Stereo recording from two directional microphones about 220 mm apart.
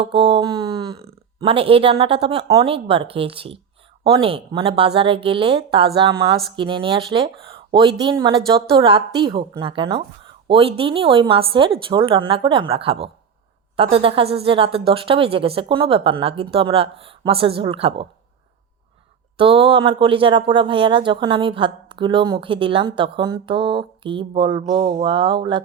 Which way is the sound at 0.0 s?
25° right (ahead or behind).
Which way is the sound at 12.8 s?
25° right (ahead or behind).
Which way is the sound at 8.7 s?
25° right (ahead or behind).